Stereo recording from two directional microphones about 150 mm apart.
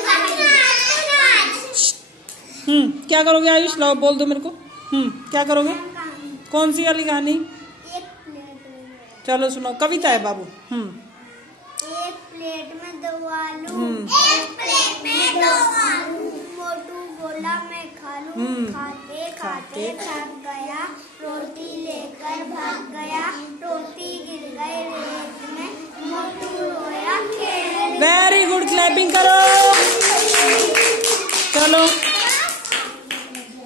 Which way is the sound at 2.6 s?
35° right (ahead or behind).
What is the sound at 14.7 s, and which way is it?
A child's voice, 90° left.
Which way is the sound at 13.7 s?
25° right (ahead or behind).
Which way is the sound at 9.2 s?
30° right (ahead or behind).